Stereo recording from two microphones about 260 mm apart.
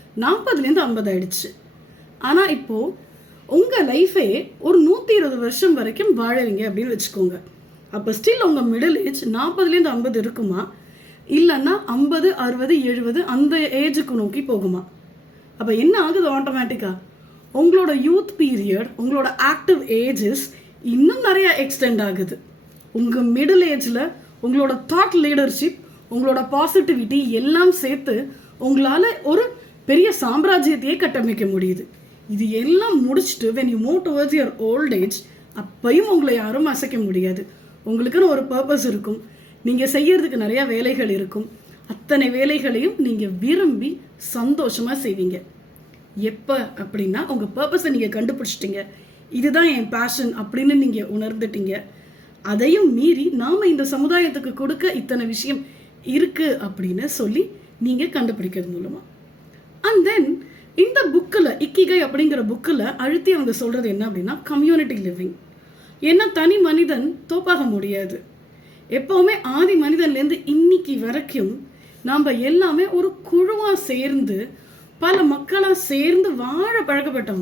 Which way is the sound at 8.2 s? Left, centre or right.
Centre.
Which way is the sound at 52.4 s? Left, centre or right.
Left.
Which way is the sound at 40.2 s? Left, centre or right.
Centre.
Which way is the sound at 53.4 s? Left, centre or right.
Centre.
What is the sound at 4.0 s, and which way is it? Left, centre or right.
A woman's voice, centre.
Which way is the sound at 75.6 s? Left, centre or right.
Centre.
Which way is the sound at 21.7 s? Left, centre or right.
Centre.